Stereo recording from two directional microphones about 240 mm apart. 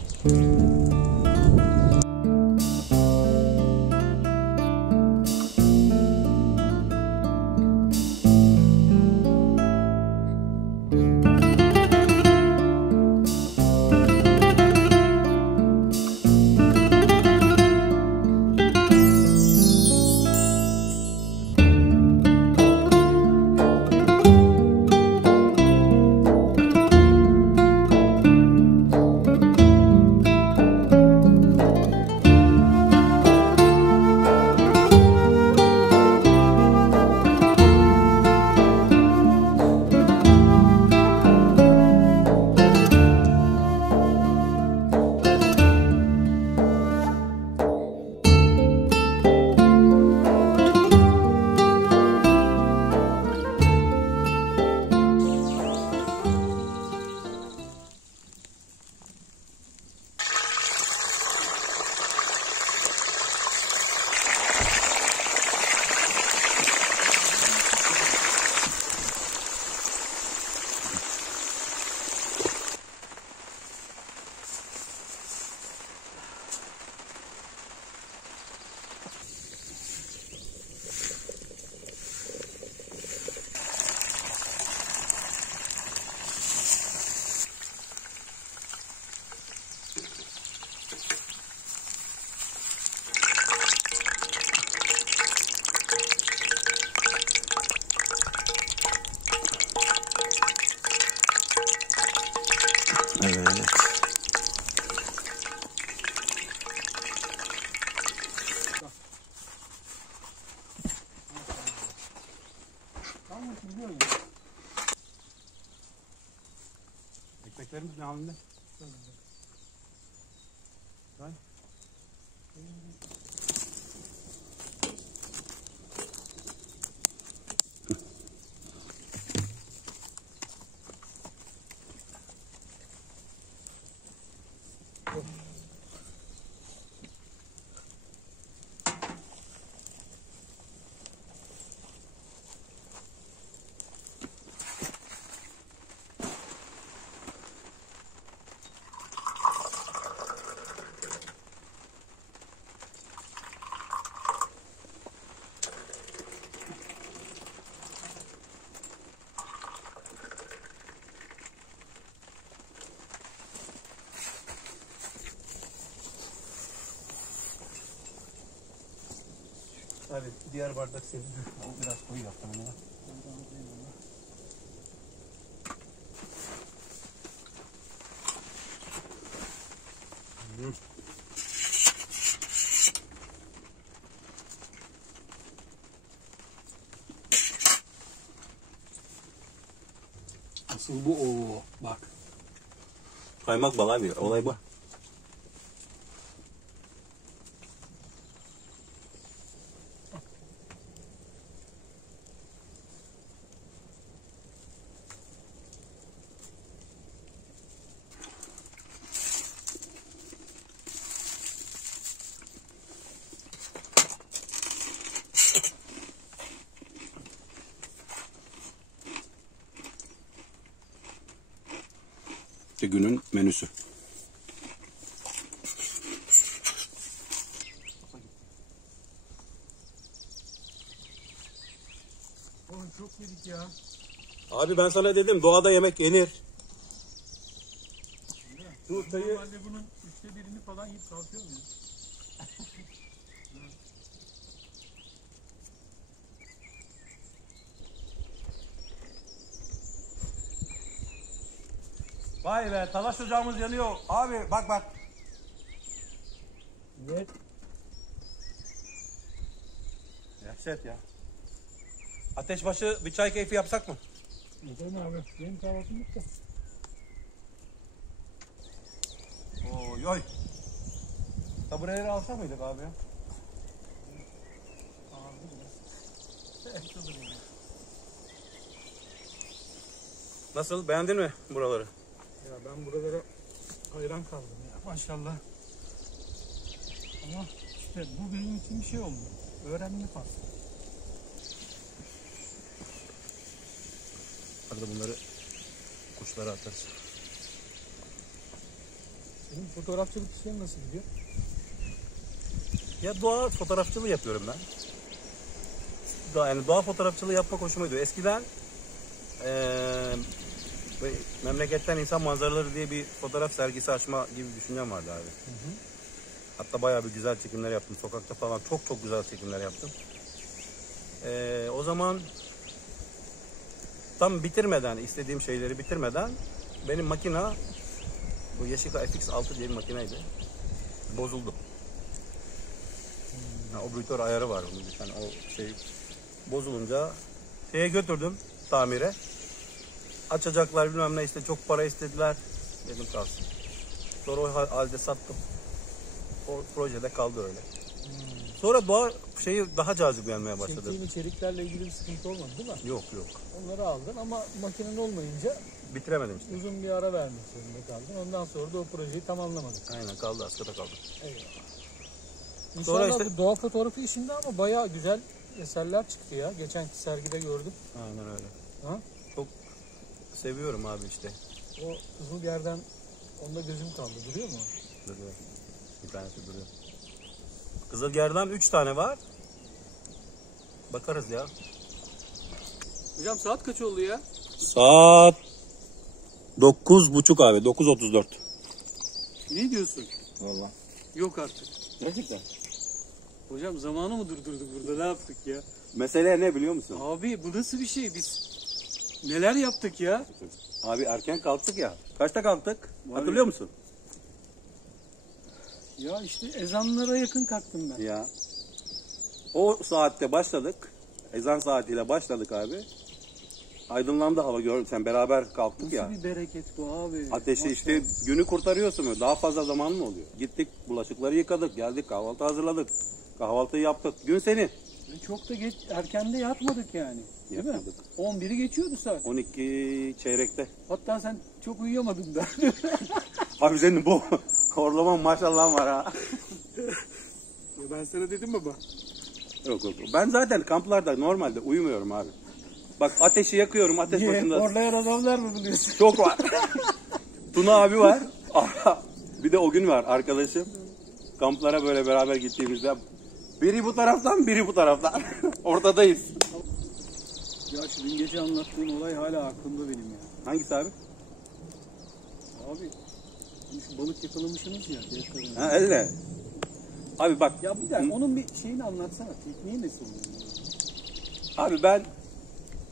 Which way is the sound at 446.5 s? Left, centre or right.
Centre.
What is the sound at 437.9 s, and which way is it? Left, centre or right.
Speech, centre.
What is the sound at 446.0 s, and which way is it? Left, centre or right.
Speech, centre.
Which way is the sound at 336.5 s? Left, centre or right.
Centre.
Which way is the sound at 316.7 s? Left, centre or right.
Centre.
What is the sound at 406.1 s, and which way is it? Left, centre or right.
Speech, centre.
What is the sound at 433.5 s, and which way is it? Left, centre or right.
A man's voice, centre.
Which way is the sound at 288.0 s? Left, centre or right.
Centre.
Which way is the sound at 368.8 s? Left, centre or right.
Centre.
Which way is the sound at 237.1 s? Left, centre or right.
Centre.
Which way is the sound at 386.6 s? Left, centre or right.
Centre.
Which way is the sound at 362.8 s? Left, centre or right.
Centre.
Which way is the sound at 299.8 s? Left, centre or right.
Centre.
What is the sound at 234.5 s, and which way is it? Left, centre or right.
A man's voice, centre.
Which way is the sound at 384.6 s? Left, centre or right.
Right.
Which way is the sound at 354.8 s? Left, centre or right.
Centre.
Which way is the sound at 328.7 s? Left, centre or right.
Centre.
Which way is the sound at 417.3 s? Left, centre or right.
Centre.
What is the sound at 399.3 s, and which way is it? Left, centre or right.
Speech, centre.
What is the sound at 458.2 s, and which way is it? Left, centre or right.
Speech, centre.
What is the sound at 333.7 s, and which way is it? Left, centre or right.
Speech, centre.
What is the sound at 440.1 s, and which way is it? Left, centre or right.
A man's voice, centre.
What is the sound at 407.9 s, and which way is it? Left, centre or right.
Speech, centre.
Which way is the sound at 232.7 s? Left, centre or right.
Centre.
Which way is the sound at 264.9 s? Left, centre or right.
Left.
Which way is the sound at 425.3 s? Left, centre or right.
Centre.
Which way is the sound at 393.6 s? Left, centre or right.
Centre.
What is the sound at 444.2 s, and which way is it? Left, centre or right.
Speech, centre.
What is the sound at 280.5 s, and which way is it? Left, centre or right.
Speech, centre.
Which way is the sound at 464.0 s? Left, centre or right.
Left.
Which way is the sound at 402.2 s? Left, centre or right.
Centre.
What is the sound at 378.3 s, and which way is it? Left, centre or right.
Speech, centre.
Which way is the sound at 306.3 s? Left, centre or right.
Centre.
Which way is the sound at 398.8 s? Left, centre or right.
Left.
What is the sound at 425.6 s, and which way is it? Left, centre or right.
Speech, centre.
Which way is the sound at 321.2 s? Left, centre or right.
Centre.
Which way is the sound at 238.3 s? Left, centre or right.
Centre.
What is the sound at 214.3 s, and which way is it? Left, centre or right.
Crumpling, right.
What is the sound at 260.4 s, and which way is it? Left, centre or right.
Speech, centre.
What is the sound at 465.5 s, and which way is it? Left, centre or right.
Speech, centre.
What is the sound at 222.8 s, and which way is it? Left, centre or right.
Speech, left.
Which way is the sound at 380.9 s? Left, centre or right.
Centre.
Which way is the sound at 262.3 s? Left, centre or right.
Centre.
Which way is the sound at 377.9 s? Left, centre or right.
Centre.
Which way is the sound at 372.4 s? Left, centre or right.
Centre.